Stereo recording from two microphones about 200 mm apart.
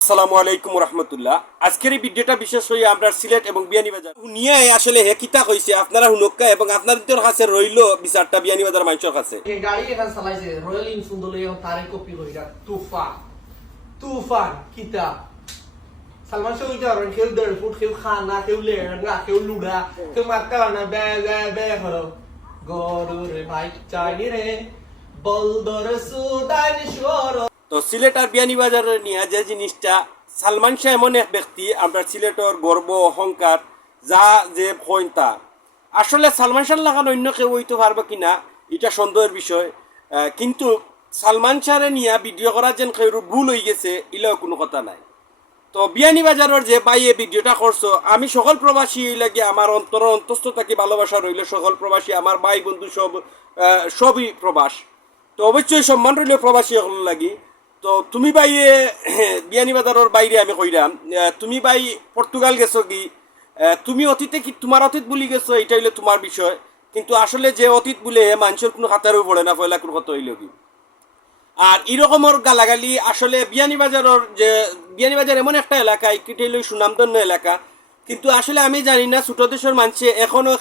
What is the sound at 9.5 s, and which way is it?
Speech, centre (ahead or behind).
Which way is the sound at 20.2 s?
Centre (ahead or behind).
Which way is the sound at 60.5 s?
25° right (ahead or behind).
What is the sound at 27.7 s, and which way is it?
A man's voice, 25° right (ahead or behind).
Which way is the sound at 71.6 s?
25° right (ahead or behind).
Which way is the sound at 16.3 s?
Centre (ahead or behind).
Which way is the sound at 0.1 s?
25° right (ahead or behind).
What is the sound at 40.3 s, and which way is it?
Speech, 25° right (ahead or behind).